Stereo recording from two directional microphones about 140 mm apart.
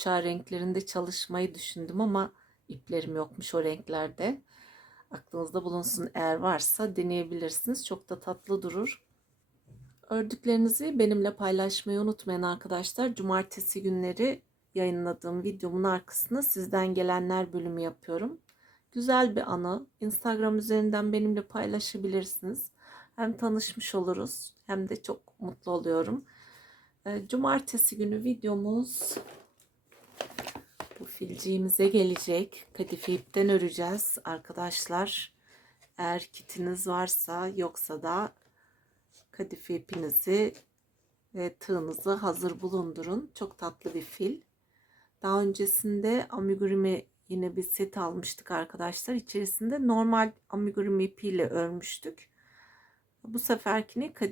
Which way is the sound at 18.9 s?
30° right (ahead or behind).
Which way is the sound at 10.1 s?
30° right (ahead or behind).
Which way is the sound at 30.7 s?
20° right (ahead or behind).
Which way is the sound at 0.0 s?
30° right (ahead or behind).